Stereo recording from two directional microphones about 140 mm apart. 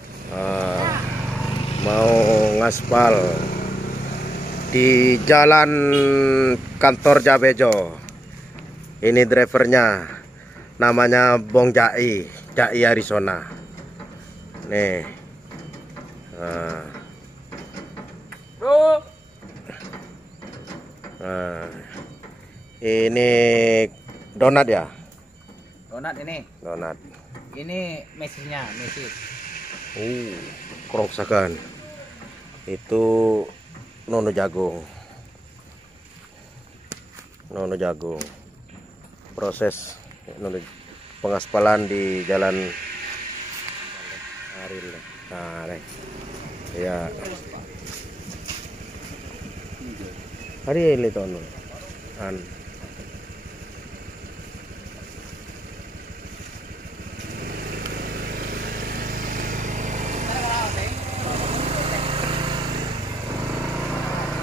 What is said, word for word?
uh, mau ngaspal di jalan kantor Jabejo. Ini drivernya, namanya Bong Jai, Jai Arizona. Nih, uh. Bro. Nah, ini donat ya? Donat ini. Donat. Ini mesisnya, mesis. Uh, kerongsakan. Itu nono jagung. Nono jagung. Proses nono pengaspalan di jalan Aril. Nah, nih. Ya. Hari ini tono an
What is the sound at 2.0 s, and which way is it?
Vehicle, 20° left (ahead or behind).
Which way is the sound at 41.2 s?
5° left (ahead or behind).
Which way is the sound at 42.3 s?
5° right (ahead or behind).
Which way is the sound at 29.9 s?
75° left (ahead or behind).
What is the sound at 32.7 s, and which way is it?
Speech, 5° right (ahead or behind).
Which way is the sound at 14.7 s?
15° left (ahead or behind).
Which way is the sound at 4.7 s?
20° left (ahead or behind).